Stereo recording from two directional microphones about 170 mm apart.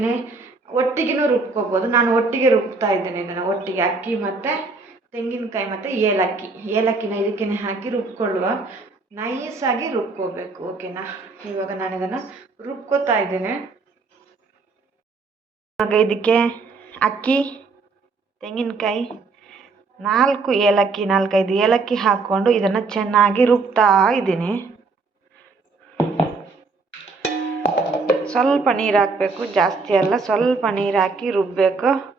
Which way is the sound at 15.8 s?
5° left (ahead or behind).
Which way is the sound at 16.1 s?
5° left (ahead or behind).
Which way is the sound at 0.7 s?
15° right (ahead or behind).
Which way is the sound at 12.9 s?
10° right (ahead or behind).